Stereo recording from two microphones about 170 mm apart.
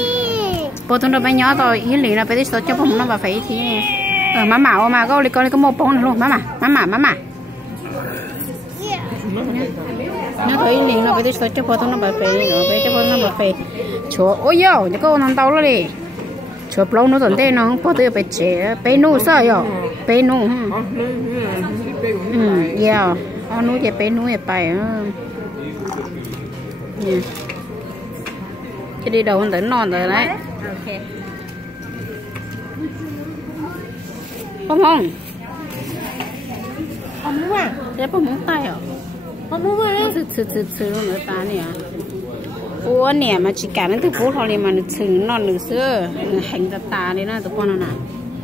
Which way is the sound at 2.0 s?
5° right (ahead or behind).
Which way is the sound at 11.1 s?
15° right (ahead or behind).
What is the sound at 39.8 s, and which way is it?
A woman's voice, 10° left (ahead or behind).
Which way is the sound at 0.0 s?
10° right (ahead or behind).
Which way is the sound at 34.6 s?
30° right (ahead or behind).